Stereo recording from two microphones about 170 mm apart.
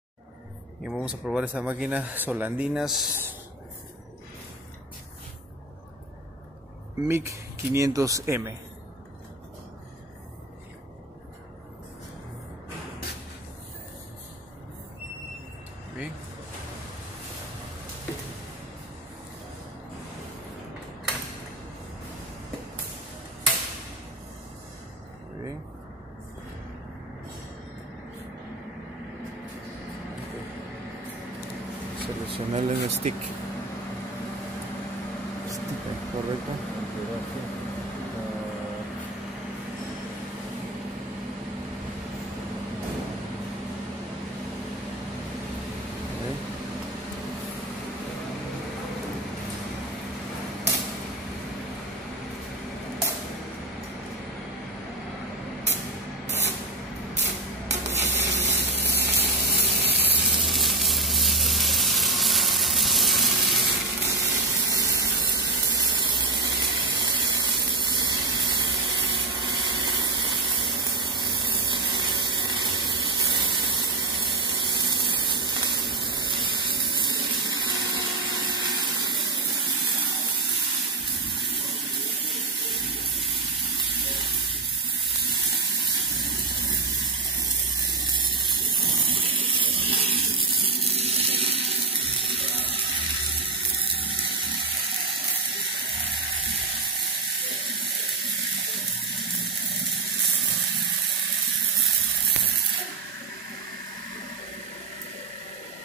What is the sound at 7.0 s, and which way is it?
Speech, 15° right (ahead or behind).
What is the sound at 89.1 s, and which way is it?
Water, 30° right (ahead or behind).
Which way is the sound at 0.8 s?
5° right (ahead or behind).